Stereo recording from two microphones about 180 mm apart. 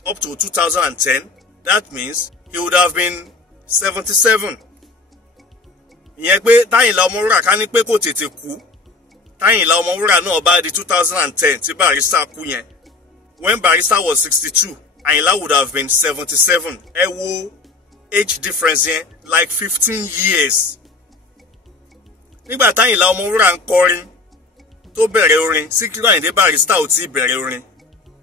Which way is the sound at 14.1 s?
5° right (ahead or behind).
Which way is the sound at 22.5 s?
10° right (ahead or behind).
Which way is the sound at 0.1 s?
5° right (ahead or behind).